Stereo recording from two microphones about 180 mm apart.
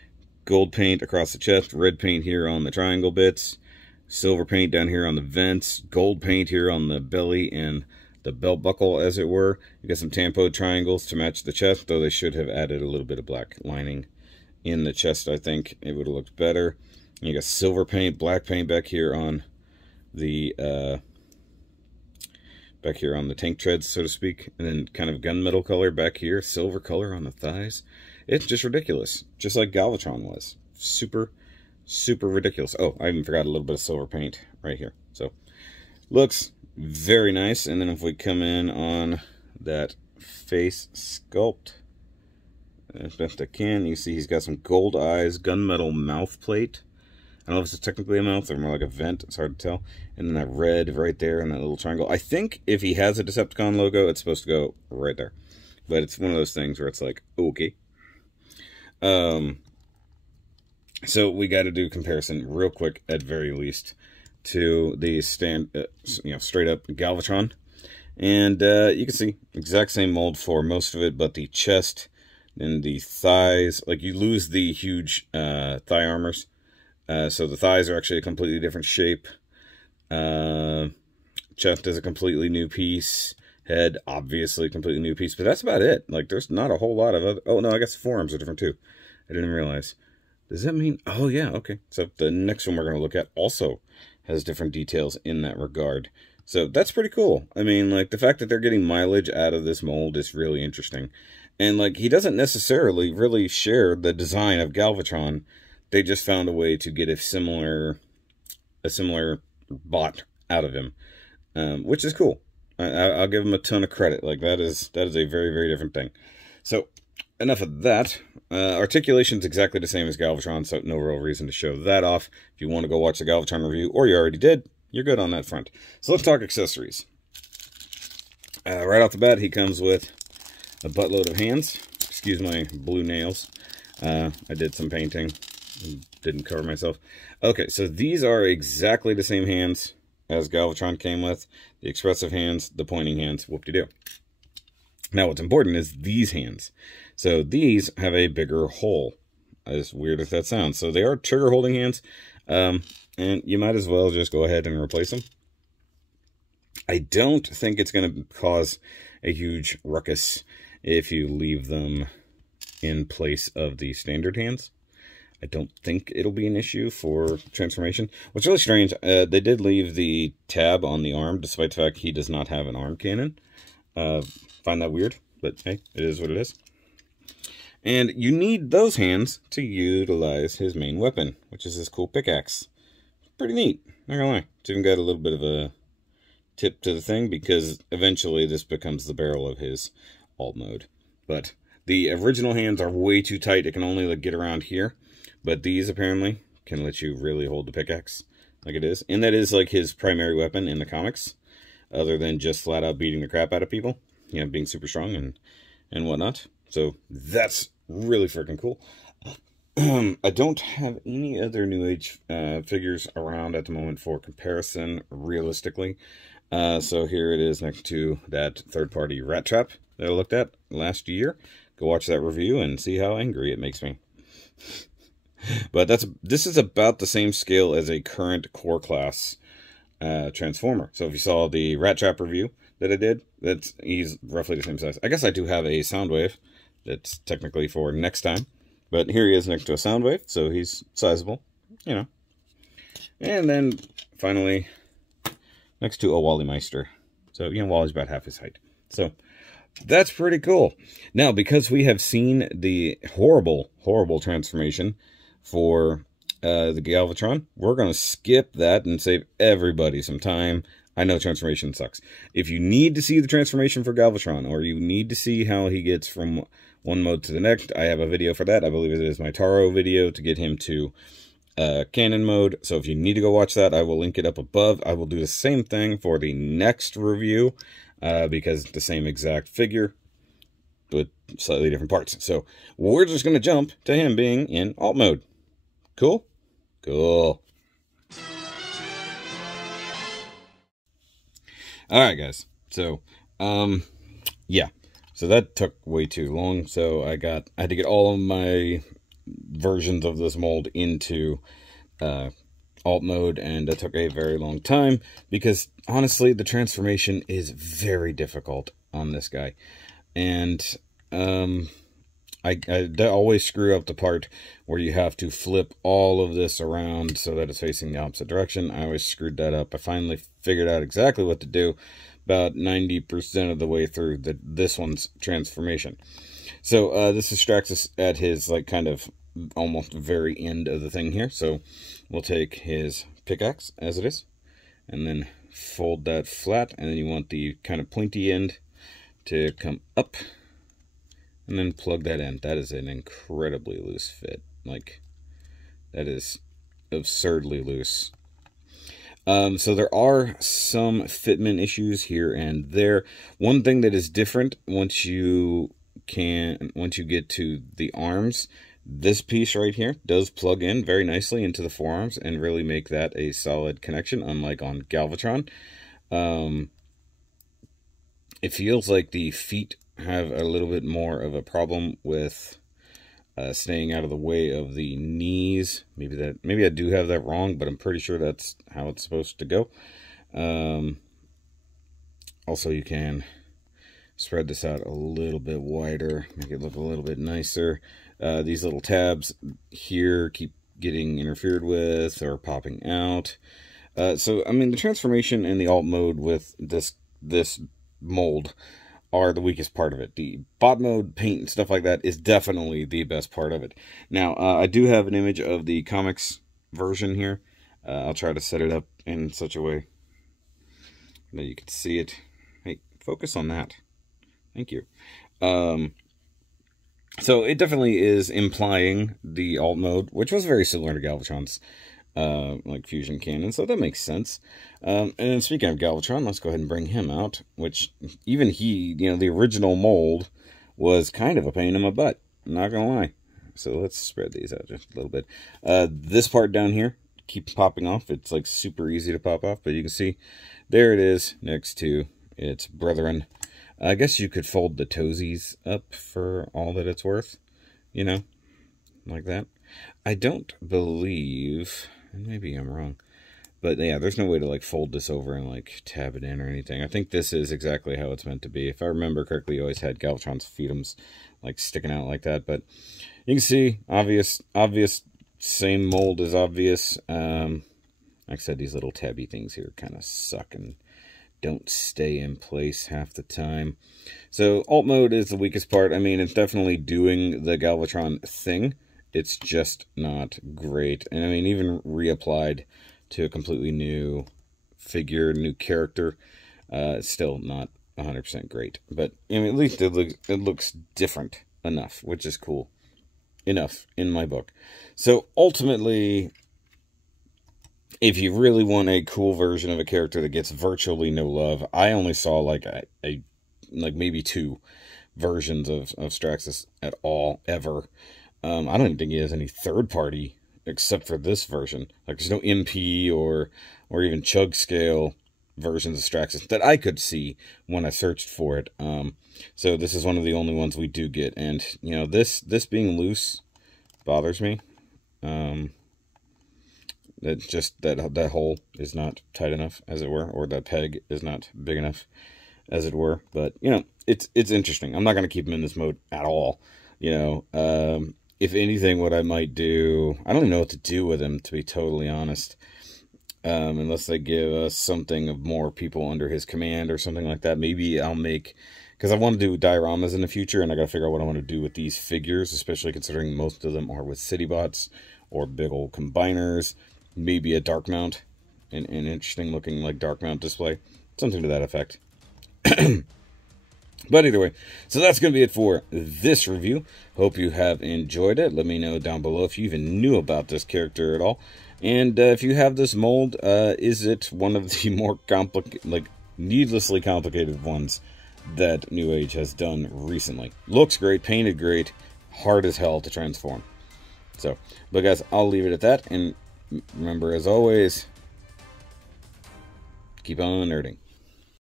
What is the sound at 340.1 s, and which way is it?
Hiccup, 5° right (ahead or behind).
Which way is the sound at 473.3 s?
10° right (ahead or behind).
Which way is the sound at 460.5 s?
20° right (ahead or behind).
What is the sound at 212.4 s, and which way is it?
Speech, 10° right (ahead or behind).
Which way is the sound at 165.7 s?
10° right (ahead or behind).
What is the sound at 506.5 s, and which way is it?
Speech, 55° left (ahead or behind).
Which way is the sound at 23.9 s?
10° right (ahead or behind).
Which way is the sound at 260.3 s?
5° right (ahead or behind).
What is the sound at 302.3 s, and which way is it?
Speech, 5° right (ahead or behind).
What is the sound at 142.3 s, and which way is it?
Speech, 5° right (ahead or behind).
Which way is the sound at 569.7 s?
Centre (ahead or behind).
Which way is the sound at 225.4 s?
Centre (ahead or behind).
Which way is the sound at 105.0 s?
10° right (ahead or behind).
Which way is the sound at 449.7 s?
5° right (ahead or behind).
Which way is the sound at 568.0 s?
60° left (ahead or behind).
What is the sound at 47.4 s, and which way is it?
Speech, 5° right (ahead or behind).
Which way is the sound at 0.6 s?
5° right (ahead or behind).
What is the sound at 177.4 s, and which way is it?
Speech, centre (ahead or behind).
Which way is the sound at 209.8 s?
5° right (ahead or behind).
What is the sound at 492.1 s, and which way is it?
Speech, 10° left (ahead or behind).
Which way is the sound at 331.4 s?
5° right (ahead or behind).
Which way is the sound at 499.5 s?
20° right (ahead or behind).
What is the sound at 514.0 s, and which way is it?
Speech, 50° left (ahead or behind).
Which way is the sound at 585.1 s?
Centre (ahead or behind).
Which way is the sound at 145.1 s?
10° right (ahead or behind).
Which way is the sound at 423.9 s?
Centre (ahead or behind).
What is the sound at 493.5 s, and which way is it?
Speech, 10° right (ahead or behind).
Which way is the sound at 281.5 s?
5° right (ahead or behind).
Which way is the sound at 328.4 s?
45° left (ahead or behind).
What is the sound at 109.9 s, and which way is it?
Speech, 5° right (ahead or behind).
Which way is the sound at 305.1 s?
10° right (ahead or behind).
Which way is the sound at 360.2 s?
Centre (ahead or behind).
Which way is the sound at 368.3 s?
Centre (ahead or behind).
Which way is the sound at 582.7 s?
Centre (ahead or behind).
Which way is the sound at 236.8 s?
Centre (ahead or behind).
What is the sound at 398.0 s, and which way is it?
Speech, centre (ahead or behind).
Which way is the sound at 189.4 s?
5° right (ahead or behind).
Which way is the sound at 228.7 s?
10° right (ahead or behind).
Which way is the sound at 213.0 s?
10° right (ahead or behind).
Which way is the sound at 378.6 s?
5° right (ahead or behind).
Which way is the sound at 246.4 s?
Centre (ahead or behind).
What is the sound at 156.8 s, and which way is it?
Speech, 15° right (ahead or behind).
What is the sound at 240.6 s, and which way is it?
Speech, centre (ahead or behind).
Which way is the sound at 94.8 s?
Centre (ahead or behind).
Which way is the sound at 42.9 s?
Centre (ahead or behind).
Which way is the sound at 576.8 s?
15° right (ahead or behind).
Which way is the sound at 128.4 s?
10° right (ahead or behind).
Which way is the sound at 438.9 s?
10° right (ahead or behind).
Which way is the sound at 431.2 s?
20° right (ahead or behind).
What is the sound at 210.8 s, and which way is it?
Speech, 30° right (ahead or behind).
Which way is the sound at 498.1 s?
50° left (ahead or behind).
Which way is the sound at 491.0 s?
15° right (ahead or behind).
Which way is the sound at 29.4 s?
20° right (ahead or behind).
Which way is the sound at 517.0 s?
5° right (ahead or behind).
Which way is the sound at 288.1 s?
Centre (ahead or behind).